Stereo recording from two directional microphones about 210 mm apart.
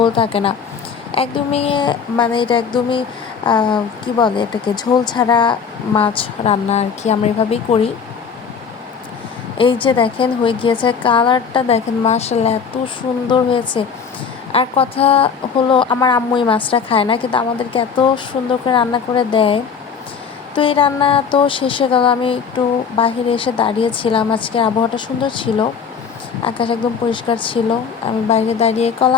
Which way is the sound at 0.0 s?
25° left (ahead or behind).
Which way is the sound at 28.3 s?
30° left (ahead or behind).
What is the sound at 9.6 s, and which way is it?
Speech, 25° left (ahead or behind).